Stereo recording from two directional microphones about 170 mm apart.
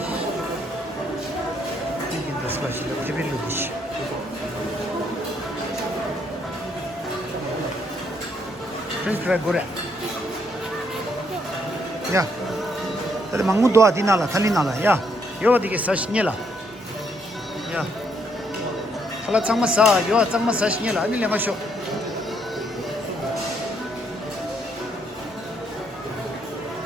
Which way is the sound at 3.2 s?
15° right (ahead or behind).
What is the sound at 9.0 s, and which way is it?
Speech, 5° right (ahead or behind).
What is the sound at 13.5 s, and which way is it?
Speech, 15° right (ahead or behind).